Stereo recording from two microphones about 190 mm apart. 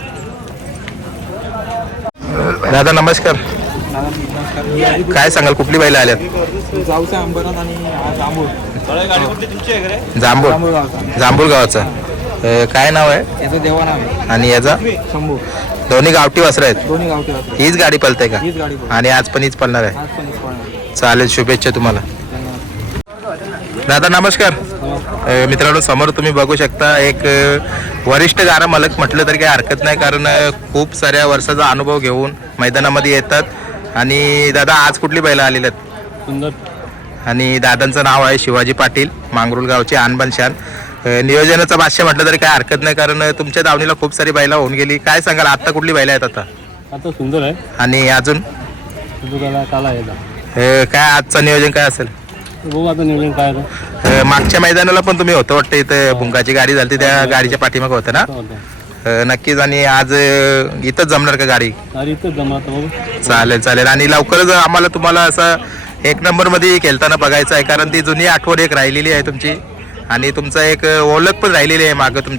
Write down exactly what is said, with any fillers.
दादा नमस्कार. नमस्कार. काय सांगाल कुठली बैल आल्यात? जाऊचा अंबरनाथ आणि जांभूळ. जांभूळ जांभूळ गावाचा. काय नाव आहे याचं? देवा नाव आहे. आणि याचा? शंभू. दोन्ही गावठी वासरं आहेत. दोन्ही गावठी वासरं. हीच गाडी पळते का? हीच गाडी. आणि आज पण हीच पळणार आहे. चालेल, शुभेच्छा तुम्हाला. दादा नमस्कार. मित्रांनो समोर तुम्ही बघू शकता एक वरिष्ठ गाडा मालक म्हटलं तरी काही हरकत नाही, कारण खूप साऱ्या वर्षाचा अनुभव घेऊन मैदानामध्ये येतात. आणि दादा आज कुठली बैलं आलेली आहेत? सुंदर. आणि दादांचं नाव आहे शिवाजी पाटील, मांगरुल गावचे आणबन शान. नियोजनाचा भाष्य म्हटलं तरी काही हरकत नाही, कारण तुमच्या दावणीला खूप सारी बैला होऊन गेली. काय सांगाल आता कुठली बैला आहेत? आता आता सुंदर आहे. आणि अजून काय आजचं नियोजन काय असेल? मागच्या मैदानाला पण तुम्ही होतं वाटतं, इथं भुंगाची गाडी झाली त्या गाडीच्या पाठीमागे होतं ना? नक्कीच. आणि आज इथंच जमणार का गाडी? चालेल चालेल. आणि लवकरच आम्हाला तुम्हाला असं एक नंबर मध्ये खेळताना बघायचं आहे, कारण ती जुनी आठवण एक राहिलेली आहे तुमची आणि तुमचा एक ओळख पण राहिलेली आहे मागं तुमची.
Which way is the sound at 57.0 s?
Centre (ahead or behind).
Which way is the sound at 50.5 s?
5° left (ahead or behind).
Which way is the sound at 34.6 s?
Centre (ahead or behind).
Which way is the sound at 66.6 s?
10° left (ahead or behind).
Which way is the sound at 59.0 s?
15° left (ahead or behind).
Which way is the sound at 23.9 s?
Centre (ahead or behind).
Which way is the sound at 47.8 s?
10° left (ahead or behind).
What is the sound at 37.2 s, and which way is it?
A man's voice, 10° left (ahead or behind).